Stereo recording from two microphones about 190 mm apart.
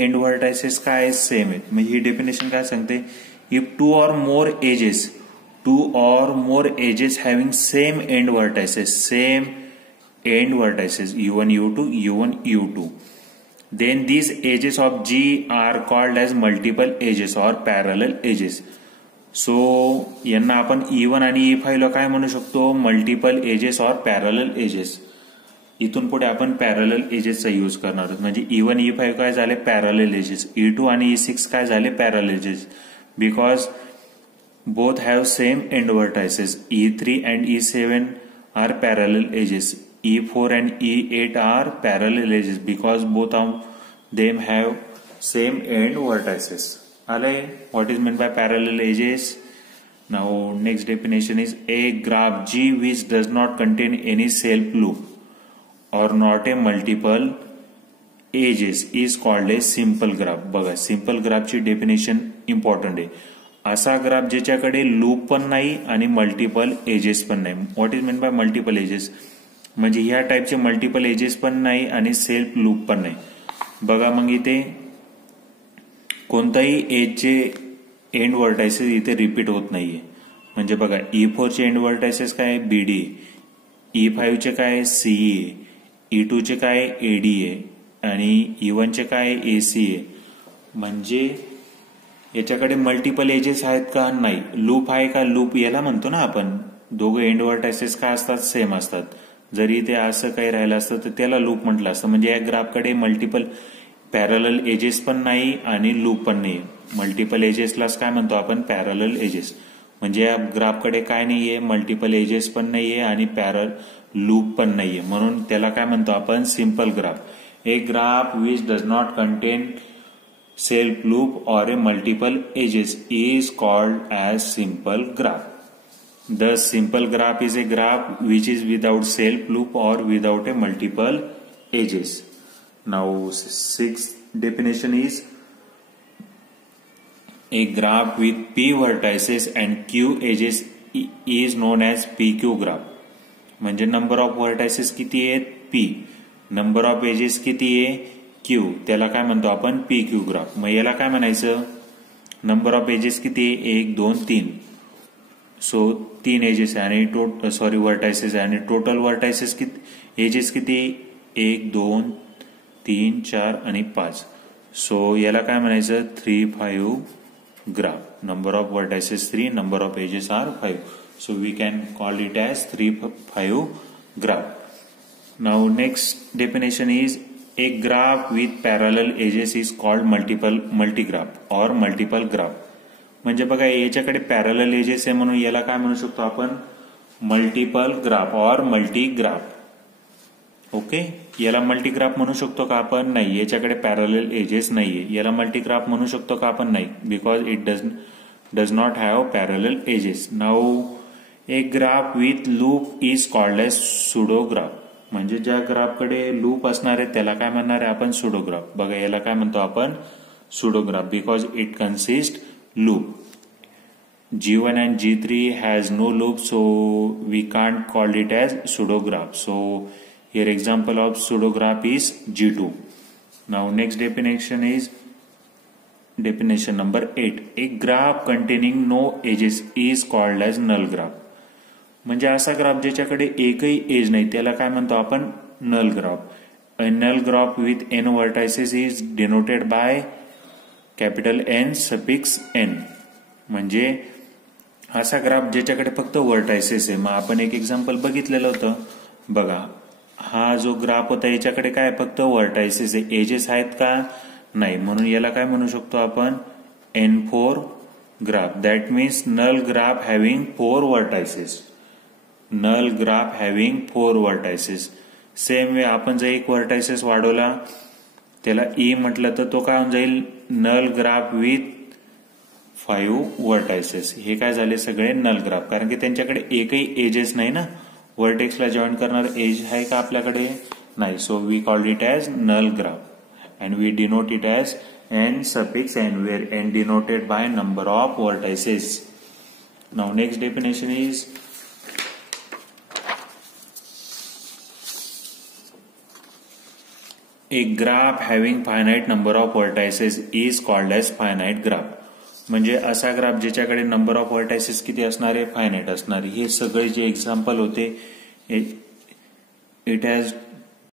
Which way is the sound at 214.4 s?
45° right (ahead or behind).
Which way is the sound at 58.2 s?
45° right (ahead or behind).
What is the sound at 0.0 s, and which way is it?
Speech, 45° right (ahead or behind).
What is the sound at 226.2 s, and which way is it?
Speech, 40° right (ahead or behind).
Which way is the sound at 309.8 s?
45° right (ahead or behind).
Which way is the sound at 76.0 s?
45° right (ahead or behind).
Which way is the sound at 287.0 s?
20° right (ahead or behind).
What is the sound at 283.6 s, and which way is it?
Speech, 35° right (ahead or behind).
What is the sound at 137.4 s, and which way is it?
Speech, 35° right (ahead or behind).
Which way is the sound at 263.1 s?
45° right (ahead or behind).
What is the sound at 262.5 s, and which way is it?
Speech, 40° right (ahead or behind).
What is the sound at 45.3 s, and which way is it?
Speech, 20° right (ahead or behind).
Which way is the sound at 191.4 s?
40° right (ahead or behind).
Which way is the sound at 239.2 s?
45° right (ahead or behind).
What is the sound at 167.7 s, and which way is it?
A man's voice, 45° right (ahead or behind).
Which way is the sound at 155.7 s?
50° right (ahead or behind).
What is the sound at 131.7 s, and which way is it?
Speech, 20° right (ahead or behind).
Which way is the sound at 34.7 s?
50° right (ahead or behind).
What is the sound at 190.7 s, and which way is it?
A man's voice, 40° right (ahead or behind).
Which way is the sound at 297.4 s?
45° right (ahead or behind).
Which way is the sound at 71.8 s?
45° right (ahead or behind).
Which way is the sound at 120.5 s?
35° right (ahead or behind).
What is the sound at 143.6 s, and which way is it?
A man's voice, 40° right (ahead or behind).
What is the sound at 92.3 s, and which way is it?
A man's voice, 35° right (ahead or behind).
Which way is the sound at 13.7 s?
50° right (ahead or behind).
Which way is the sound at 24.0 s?
40° right (ahead or behind).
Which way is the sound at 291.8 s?
60° right (ahead or behind).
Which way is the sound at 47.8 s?
40° right (ahead or behind).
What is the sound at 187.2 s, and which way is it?
A man's voice, 35° right (ahead or behind).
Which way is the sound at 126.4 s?
40° right (ahead or behind).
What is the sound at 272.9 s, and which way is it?
Speech, 35° right (ahead or behind).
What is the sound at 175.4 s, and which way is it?
A man's voice, 50° right (ahead or behind).